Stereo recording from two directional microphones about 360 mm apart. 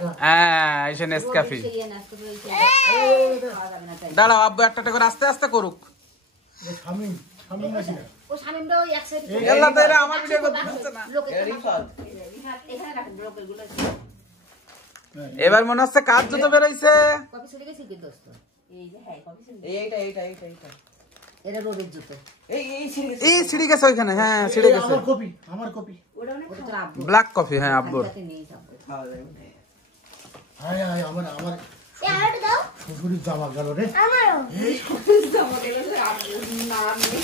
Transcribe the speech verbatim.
হ্যাঁ এসে নেসক্যাফে দাঁড়াও আব্বু একটা করে আস্তে আস্তে করুক এবার মনে হচ্ছে কাজ জুতো বেরোইছে ব্ল্যাক কফি হ্যাঁ আব্বুর জামা গেল রে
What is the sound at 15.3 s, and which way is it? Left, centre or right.
Speech, centre.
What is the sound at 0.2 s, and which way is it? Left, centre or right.
Speech, centre.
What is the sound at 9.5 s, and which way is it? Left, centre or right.
Speech, centre.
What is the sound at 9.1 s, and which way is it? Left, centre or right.
A woman's voice, centre.